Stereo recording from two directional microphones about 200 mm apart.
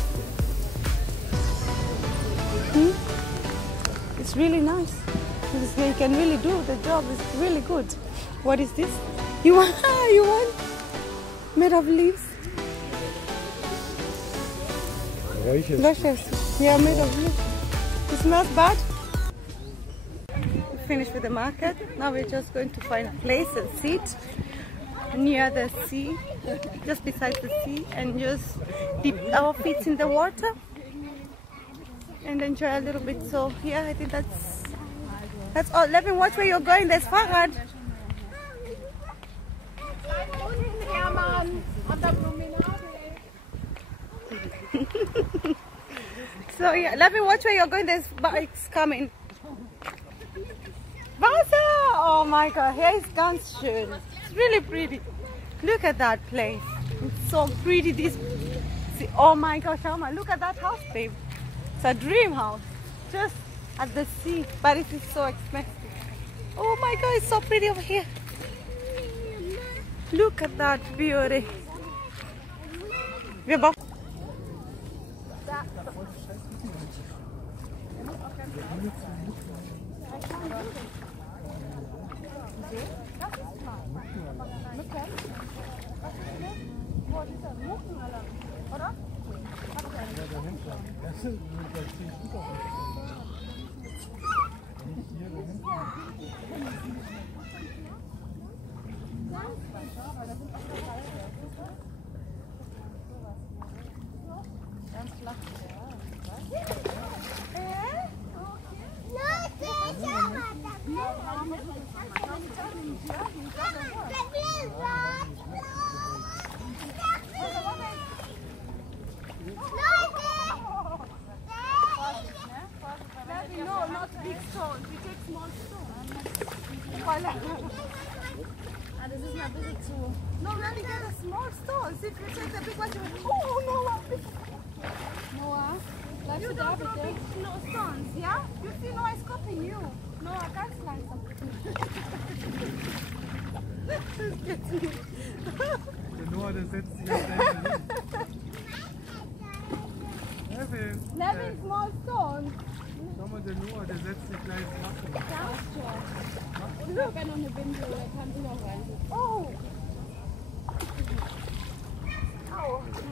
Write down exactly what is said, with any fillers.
Hmm? It's really nice. You can really do the job. It's really good. What is this? You want? You want? Made of leaves. Luscious. Yeah, made of leaves. It smells bad. We finished with the market. Now we're just going to find a place and sit near the sea, just beside the sea, and just dip our feet in the water and enjoy a little bit. So yeah, I think that's that's all. Let me watch where you're going. There's Farhad. So yeah, let me watch where you're going. There's bikes coming. Wasser! Oh my god, here is ganz schön. It's really pretty. Look at that place. It's so pretty. This. See, oh my gosh, Alma, look at that house, babe. It's a dream house. Just at the sea, but it is so expensive. Oh my god, it's so pretty over here. Look at that beauty. No, not big stones. We take small stones. Ah, das ist ein bisschen zu. No, we only get a small stone. If you take the big one, you oh, Noah. Noah, bleibst du da bitte? Big stones, yeah? You see Noah is copying you. Noah, ganz langsam. Der Noah, der setzt sich auf deine Levin. Levin, small stone. Schau mal, der Noah, der setzt sich gleich ins Wasser. Ich habe ja noch eine Binde, da kann sie noch rein. Oh! Au!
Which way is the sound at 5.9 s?
5° right (ahead or behind).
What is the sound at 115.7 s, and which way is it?
Child singing, 5° right (ahead or behind).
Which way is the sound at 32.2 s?
5° left (ahead or behind).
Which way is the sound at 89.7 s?
Centre (ahead or behind).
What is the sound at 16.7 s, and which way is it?
Speech, centre (ahead or behind).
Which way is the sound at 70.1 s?
5° right (ahead or behind).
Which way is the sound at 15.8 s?
15° left (ahead or behind).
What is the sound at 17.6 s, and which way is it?
Music, centre (ahead or behind).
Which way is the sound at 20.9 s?
10° left (ahead or behind).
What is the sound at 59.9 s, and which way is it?
Speech, centre (ahead or behind).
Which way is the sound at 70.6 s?
10° left (ahead or behind).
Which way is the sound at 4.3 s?
Centre (ahead or behind).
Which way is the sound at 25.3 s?
5° left (ahead or behind).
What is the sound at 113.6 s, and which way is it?
Children playing, 5° right (ahead or behind).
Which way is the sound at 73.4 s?
Centre (ahead or behind).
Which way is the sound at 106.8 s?
15° right (ahead or behind).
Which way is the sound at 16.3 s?
Centre (ahead or behind).